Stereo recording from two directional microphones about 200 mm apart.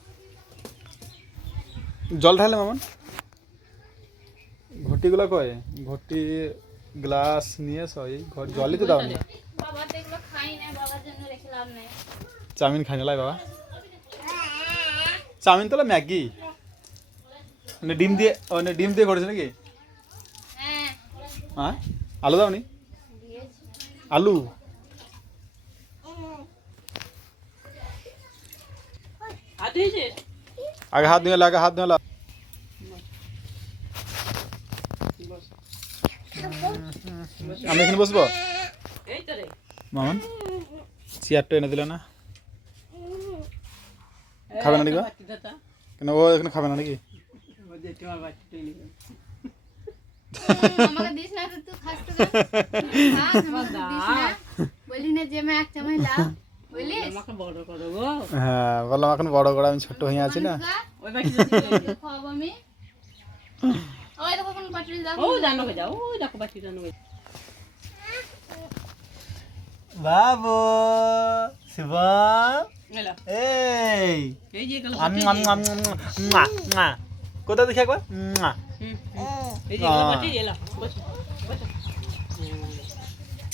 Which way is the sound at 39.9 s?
15° left (ahead or behind).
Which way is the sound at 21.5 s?
5° right (ahead or behind).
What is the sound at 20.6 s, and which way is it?
Goat, 45° left (ahead or behind).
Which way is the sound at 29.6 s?
25° left (ahead or behind).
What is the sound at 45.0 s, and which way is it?
Speech, 20° right (ahead or behind).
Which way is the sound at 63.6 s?
5° left (ahead or behind).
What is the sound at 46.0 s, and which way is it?
Speech, 20° left (ahead or behind).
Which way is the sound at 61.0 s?
10° right (ahead or behind).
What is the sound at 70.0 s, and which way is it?
Speech, 15° left (ahead or behind).